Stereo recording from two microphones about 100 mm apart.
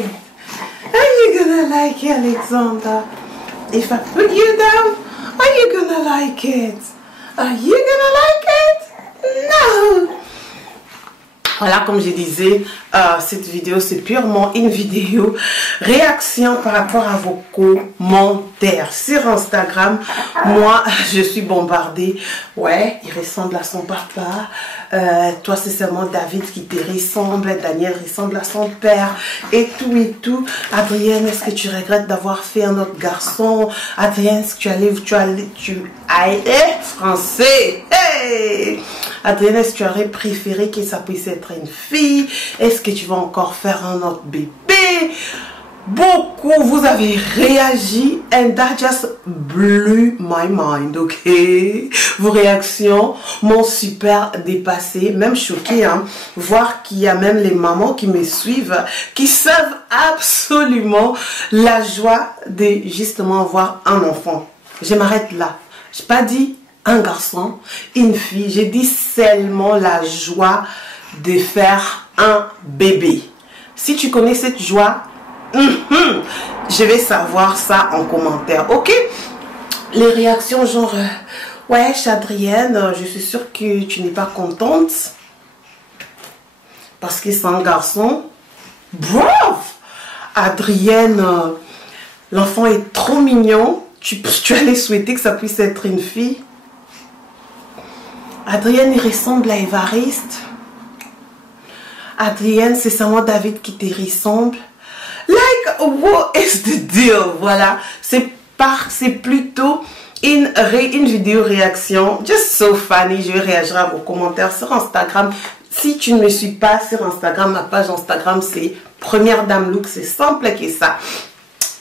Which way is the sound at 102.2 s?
5° left (ahead or behind).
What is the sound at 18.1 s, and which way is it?
Speech, 5° left (ahead or behind).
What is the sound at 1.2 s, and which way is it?
Speech, 5° left (ahead or behind).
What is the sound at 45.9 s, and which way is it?
Speech, centre (ahead or behind).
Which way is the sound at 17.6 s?
5° left (ahead or behind).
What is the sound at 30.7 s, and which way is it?
Speech, 5° left (ahead or behind).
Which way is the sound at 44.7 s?
5° left (ahead or behind).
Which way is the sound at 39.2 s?
5° left (ahead or behind).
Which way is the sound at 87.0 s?
5° left (ahead or behind).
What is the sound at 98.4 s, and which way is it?
Speech, centre (ahead or behind).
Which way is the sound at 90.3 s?
5° left (ahead or behind).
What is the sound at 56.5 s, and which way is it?
Speech, 20° right (ahead or behind).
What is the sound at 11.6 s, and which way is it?
Speech, 5° left (ahead or behind).